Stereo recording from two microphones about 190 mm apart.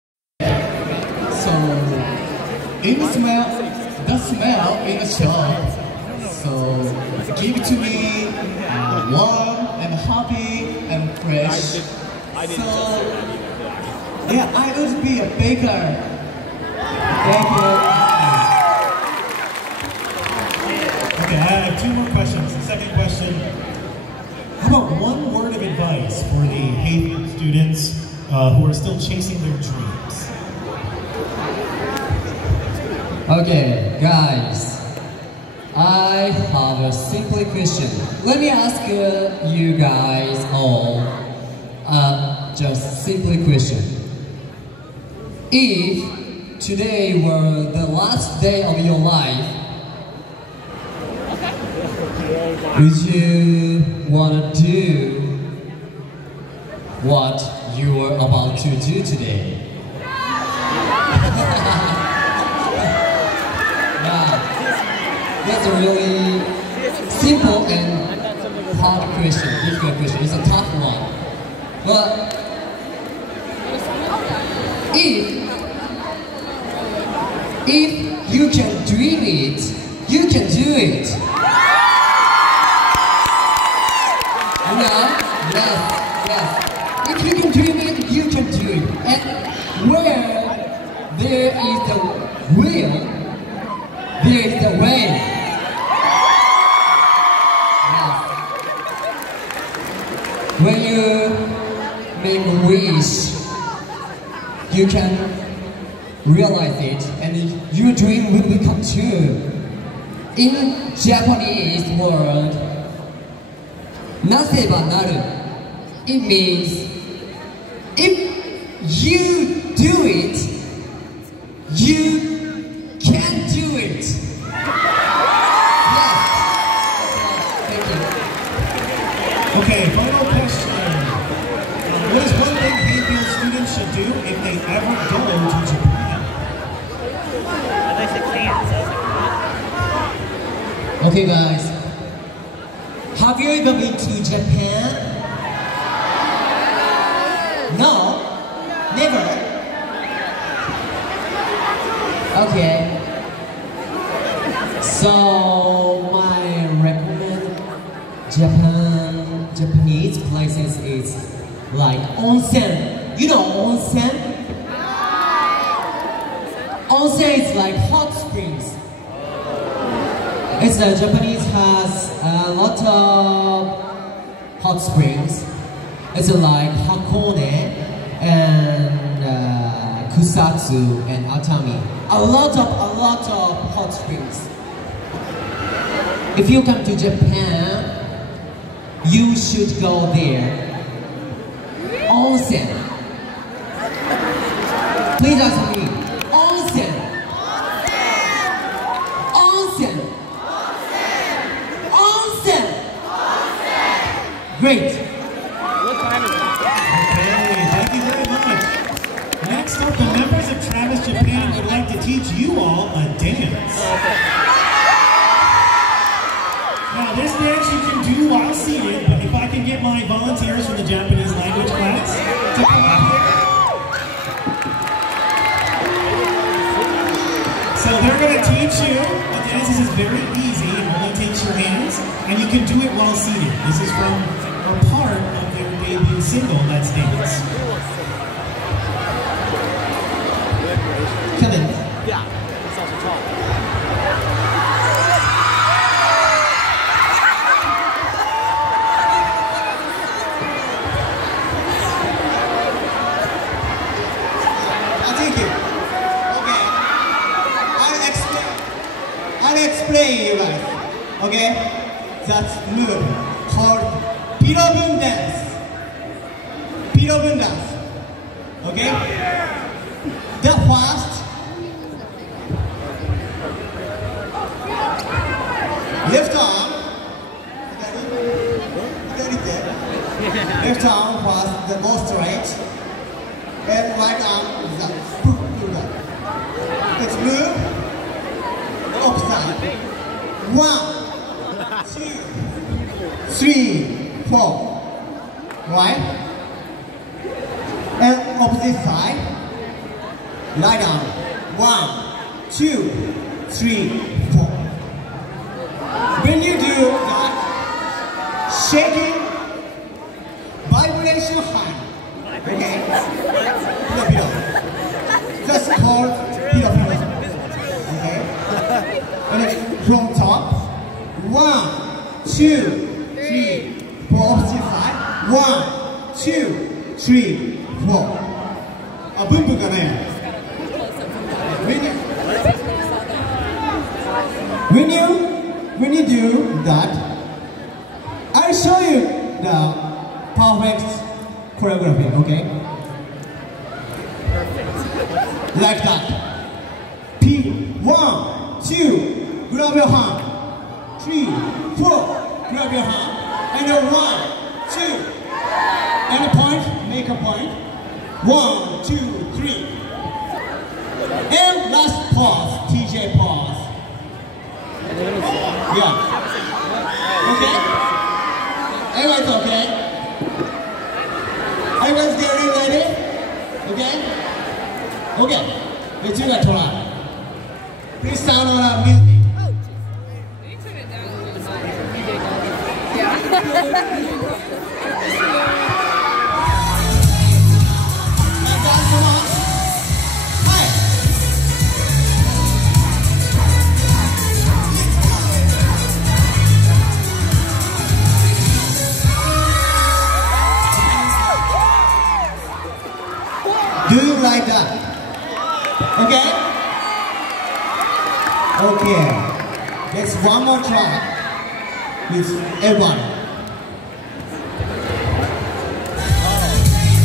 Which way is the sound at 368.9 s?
60° right (ahead or behind).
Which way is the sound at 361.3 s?
60° right (ahead or behind).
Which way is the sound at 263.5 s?
65° right (ahead or behind).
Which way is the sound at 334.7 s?
60° right (ahead or behind).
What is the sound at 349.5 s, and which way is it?
A man's voice, 60° right (ahead or behind).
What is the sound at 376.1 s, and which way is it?
Speech, 60° right (ahead or behind).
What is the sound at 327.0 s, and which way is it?
A man's voice, 65° right (ahead or behind).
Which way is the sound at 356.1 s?
60° right (ahead or behind).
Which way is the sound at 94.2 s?
60° right (ahead or behind).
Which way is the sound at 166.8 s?
60° right (ahead or behind).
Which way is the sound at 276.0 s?
65° right (ahead or behind).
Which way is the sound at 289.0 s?
65° right (ahead or behind).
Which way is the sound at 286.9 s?
60° right (ahead or behind).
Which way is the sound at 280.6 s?
60° right (ahead or behind).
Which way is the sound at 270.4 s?
65° right (ahead or behind).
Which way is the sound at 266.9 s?
60° right (ahead or behind).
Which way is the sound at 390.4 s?
60° right (ahead or behind).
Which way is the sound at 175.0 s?
55° right (ahead or behind).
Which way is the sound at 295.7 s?
65° right (ahead or behind).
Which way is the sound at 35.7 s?
60° right (ahead or behind).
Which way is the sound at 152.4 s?
60° right (ahead or behind).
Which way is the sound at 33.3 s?
55° right (ahead or behind).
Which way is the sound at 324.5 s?
65° right (ahead or behind).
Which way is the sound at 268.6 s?
60° right (ahead or behind).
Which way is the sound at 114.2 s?
60° right (ahead or behind).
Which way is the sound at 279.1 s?
65° right (ahead or behind).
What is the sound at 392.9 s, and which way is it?
Music, 60° right (ahead or behind).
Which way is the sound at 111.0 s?
55° right (ahead or behind).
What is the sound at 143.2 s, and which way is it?
A man's voice, 60° right (ahead or behind).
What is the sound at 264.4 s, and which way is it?
A man's voice, 60° right (ahead or behind).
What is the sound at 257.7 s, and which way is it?
Music, 60° right (ahead or behind).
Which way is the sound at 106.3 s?
60° right (ahead or behind).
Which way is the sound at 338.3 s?
65° right (ahead or behind).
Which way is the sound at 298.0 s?
65° right (ahead or behind).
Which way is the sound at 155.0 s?
60° right (ahead or behind).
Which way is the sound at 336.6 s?
60° right (ahead or behind).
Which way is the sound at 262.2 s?
60° right (ahead or behind).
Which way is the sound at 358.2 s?
65° right (ahead or behind).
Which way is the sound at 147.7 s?
60° right (ahead or behind).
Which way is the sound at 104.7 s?
60° right (ahead or behind).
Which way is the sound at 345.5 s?
60° right (ahead or behind).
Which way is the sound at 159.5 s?
60° right (ahead or behind).